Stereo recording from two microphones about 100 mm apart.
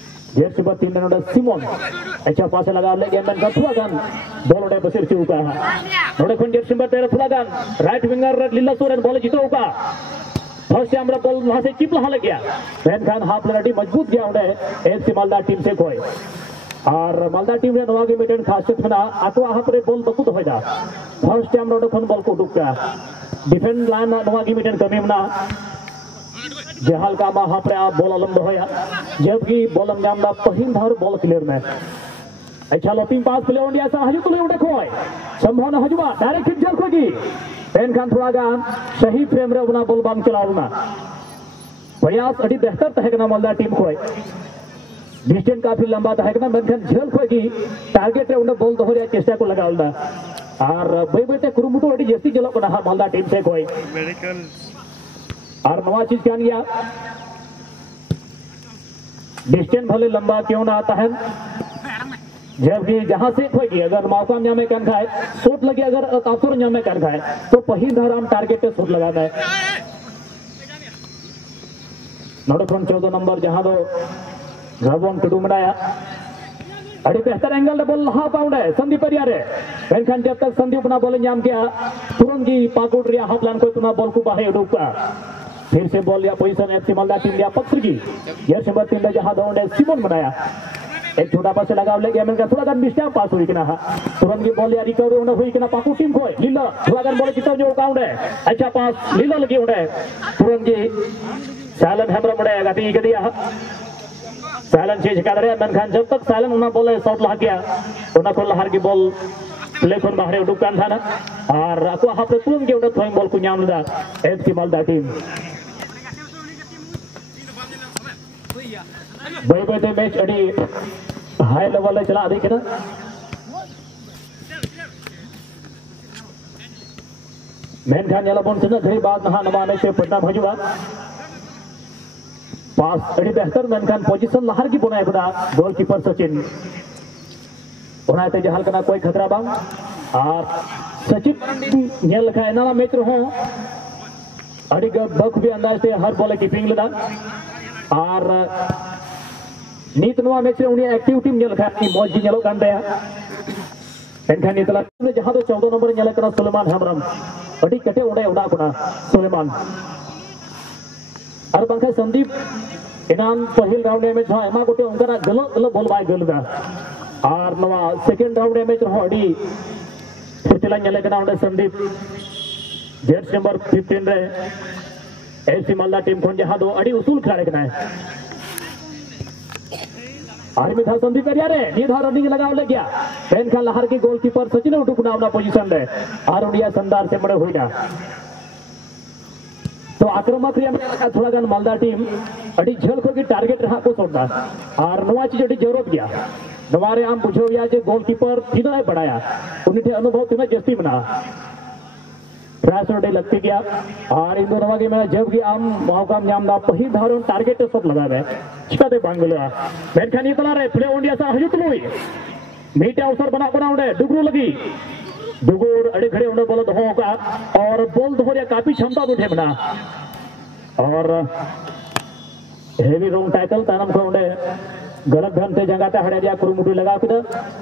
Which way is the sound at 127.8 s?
50° right (ahead or behind).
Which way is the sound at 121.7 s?
45° right (ahead or behind).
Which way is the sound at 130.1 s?
45° right (ahead or behind).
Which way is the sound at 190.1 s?
50° right (ahead or behind).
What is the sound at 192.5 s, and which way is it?
A man's voice, 50° right (ahead or behind).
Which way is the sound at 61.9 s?
10° left (ahead or behind).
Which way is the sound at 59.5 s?
45° right (ahead or behind).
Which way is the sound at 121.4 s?
45° right (ahead or behind).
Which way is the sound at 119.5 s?
50° right (ahead or behind).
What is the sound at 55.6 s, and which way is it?
A man's voice, 50° right (ahead or behind).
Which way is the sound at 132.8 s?
45° right (ahead or behind).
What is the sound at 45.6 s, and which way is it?
A man's voice, 40° right (ahead or behind).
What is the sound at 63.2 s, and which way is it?
Speech, 35° left (ahead or behind).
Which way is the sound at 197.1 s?
50° right (ahead or behind).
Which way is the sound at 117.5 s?
20° left (ahead or behind).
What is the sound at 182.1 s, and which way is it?
A man's voice, 50° right (ahead or behind).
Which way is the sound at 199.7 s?
75° right (ahead or behind).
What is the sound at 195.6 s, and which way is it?
A man's voice, 40° right (ahead or behind).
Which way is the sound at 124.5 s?
5° right (ahead or behind).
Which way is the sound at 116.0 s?
5° right (ahead or behind).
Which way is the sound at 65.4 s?
45° right (ahead or behind).